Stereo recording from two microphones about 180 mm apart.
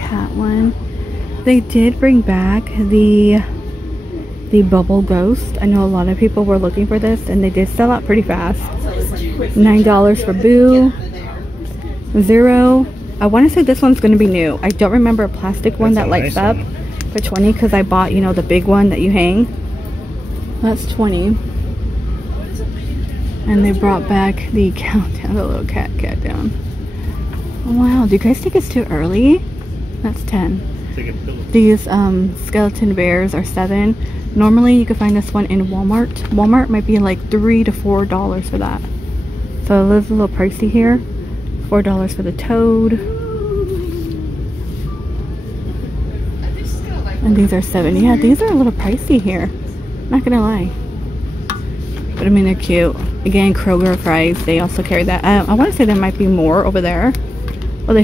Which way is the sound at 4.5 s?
10° right (ahead or behind).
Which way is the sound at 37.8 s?
15° left (ahead or behind).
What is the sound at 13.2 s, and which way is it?
Speech, centre (ahead or behind).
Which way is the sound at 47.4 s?
10° right (ahead or behind).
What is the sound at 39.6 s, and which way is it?
A woman's voice, 10° right (ahead or behind).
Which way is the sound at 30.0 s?
10° left (ahead or behind).